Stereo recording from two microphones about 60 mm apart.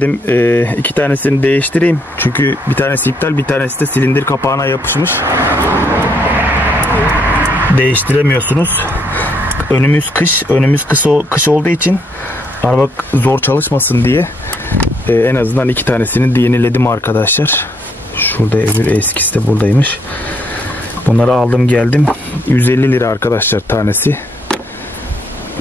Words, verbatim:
Dedim e, iki tanesini değiştireyim. Çünkü bir tanesi iptal, bir tanesi de silindir kapağına yapışmış. Değiştiremiyorsunuz. Önümüz kış. Önümüz kış, kış olduğu için araba zor çalışmasın diye e, en azından iki tanesini yeniledim arkadaşlar. Şurada öbür eskisi de buradaymış. Bunları aldım geldim. yüz elli lira arkadaşlar tanesi.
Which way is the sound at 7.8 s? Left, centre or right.
Left.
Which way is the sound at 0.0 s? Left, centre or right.
Left.